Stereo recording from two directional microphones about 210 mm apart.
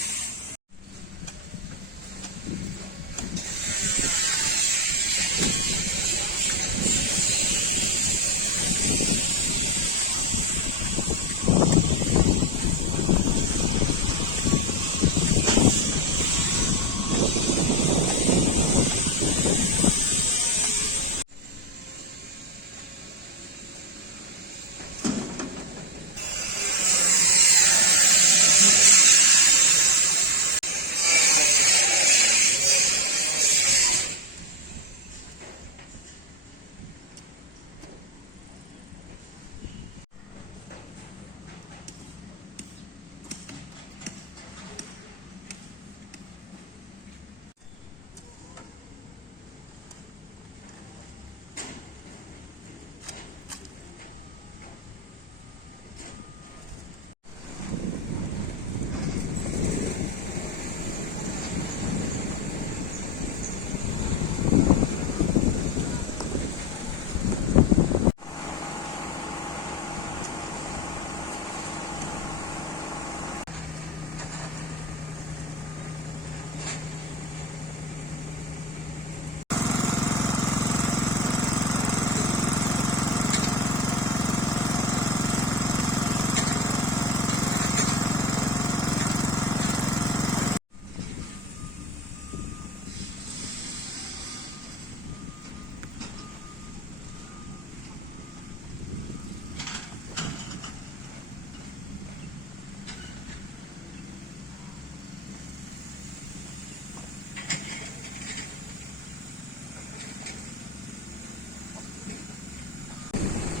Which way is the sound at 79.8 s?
15° left (ahead or behind).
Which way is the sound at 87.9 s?
15° left (ahead or behind).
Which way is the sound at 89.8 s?
20° left (ahead or behind).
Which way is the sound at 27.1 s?
50° right (ahead or behind).